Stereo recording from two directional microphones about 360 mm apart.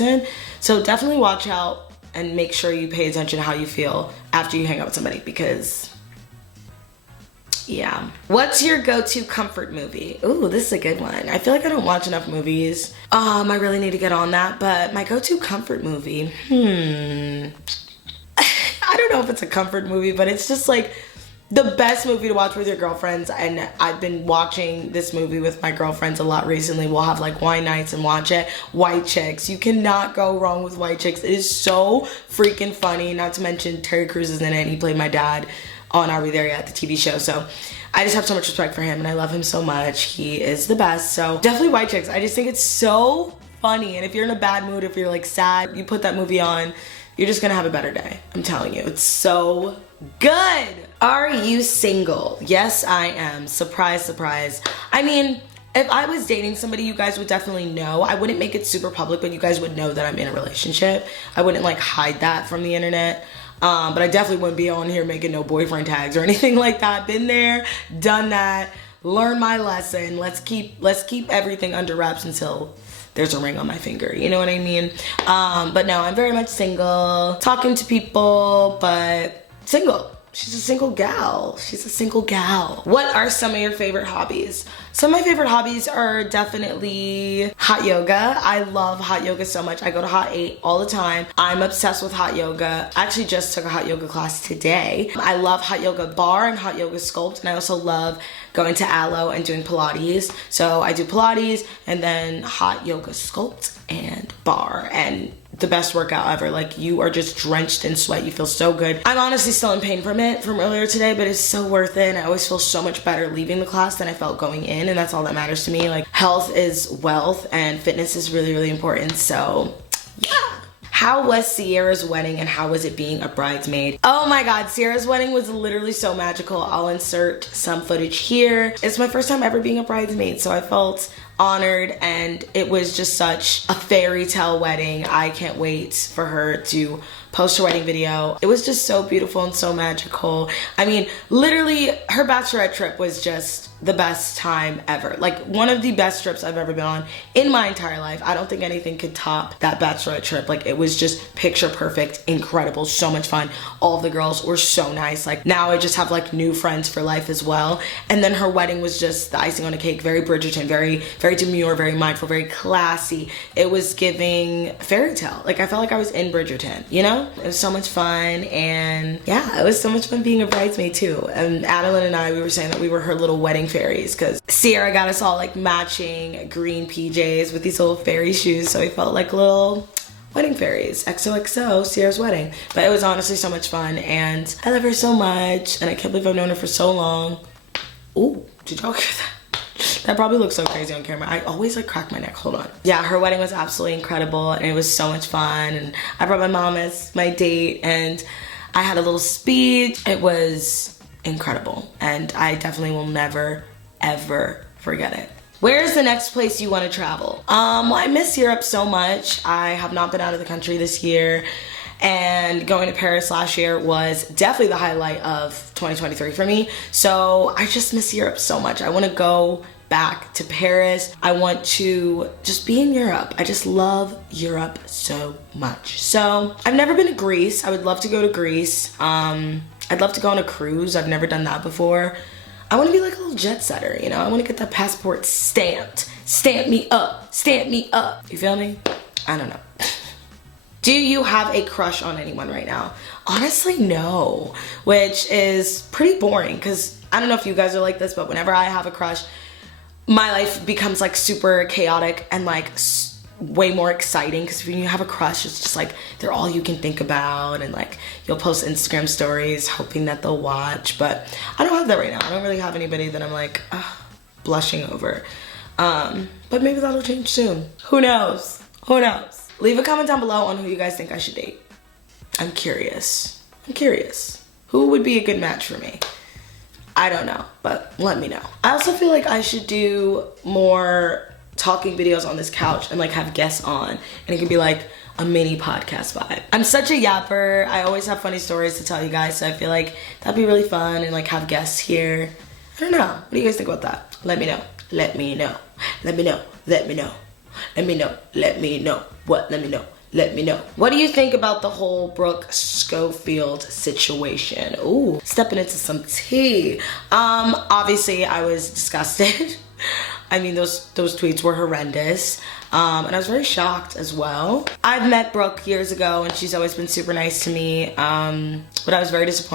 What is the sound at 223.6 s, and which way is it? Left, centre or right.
Speech, centre.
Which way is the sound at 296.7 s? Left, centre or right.
Centre.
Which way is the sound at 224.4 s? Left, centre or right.
Centre.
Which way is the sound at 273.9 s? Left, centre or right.
Centre.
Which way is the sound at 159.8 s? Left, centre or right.
Centre.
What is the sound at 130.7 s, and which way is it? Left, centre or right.
Speech, centre.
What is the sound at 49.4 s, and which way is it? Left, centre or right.
Speech, centre.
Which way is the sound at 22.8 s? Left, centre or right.
Centre.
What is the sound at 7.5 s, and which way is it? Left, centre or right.
Speech, centre.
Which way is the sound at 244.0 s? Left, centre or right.
Centre.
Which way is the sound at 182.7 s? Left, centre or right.
Centre.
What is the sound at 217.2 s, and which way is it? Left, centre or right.
Speech, centre.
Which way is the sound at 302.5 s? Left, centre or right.
Centre.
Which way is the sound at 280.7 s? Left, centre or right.
Centre.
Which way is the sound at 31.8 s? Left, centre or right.
Left.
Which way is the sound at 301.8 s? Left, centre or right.
Centre.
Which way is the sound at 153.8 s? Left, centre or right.
Centre.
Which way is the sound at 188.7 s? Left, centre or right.
Centre.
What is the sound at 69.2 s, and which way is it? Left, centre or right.
Speech, centre.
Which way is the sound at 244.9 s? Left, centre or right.
Centre.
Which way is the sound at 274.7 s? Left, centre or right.
Centre.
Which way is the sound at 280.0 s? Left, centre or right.
Centre.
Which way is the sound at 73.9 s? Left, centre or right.
Centre.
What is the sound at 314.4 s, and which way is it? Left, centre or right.
Speech, centre.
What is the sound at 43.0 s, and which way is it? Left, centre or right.
Speech, centre.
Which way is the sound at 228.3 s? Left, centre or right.
Centre.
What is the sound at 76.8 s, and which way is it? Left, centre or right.
Speech, centre.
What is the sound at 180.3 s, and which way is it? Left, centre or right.
Speech, centre.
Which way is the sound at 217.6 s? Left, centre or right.
Centre.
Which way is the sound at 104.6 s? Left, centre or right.
Centre.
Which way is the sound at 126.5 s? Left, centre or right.
Centre.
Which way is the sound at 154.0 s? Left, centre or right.
Centre.